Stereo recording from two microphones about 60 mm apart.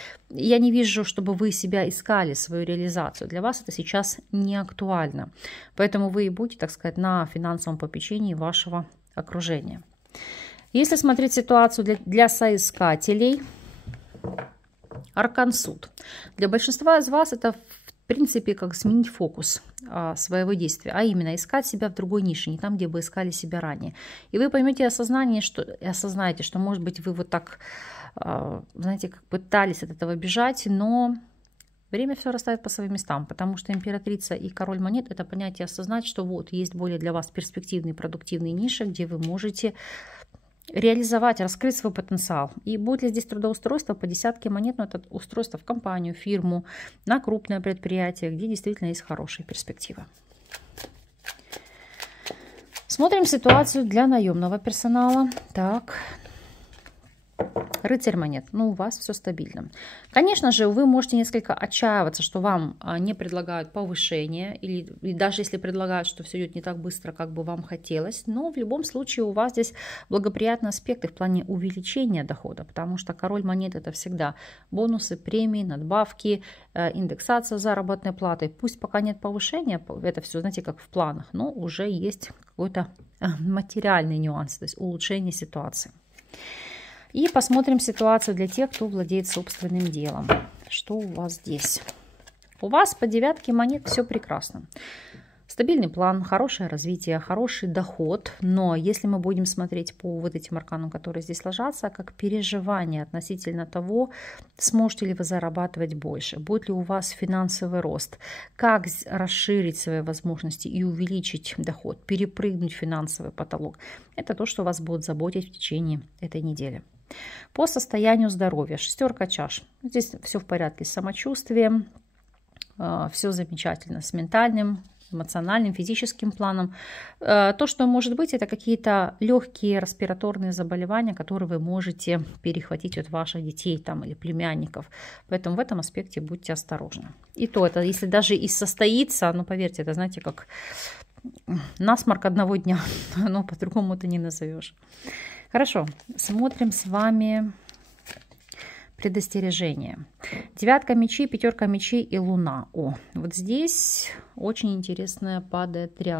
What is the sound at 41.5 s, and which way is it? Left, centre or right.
A woman's voice, left.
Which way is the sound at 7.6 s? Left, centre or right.
Left.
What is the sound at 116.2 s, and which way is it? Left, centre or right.
Speech, centre.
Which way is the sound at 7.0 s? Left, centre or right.
Left.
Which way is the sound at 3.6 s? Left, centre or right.
Centre.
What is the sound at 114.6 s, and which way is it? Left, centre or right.
Speech, centre.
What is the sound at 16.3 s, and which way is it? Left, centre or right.
Speech, right.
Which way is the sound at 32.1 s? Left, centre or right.
Right.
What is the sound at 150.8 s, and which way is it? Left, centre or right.
Speech, right.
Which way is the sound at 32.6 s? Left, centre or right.
Right.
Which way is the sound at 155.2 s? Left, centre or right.
Left.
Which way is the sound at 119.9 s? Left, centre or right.
Left.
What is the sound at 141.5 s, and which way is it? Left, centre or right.
A woman's voice, centre.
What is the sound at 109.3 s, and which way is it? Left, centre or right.
Speech, right.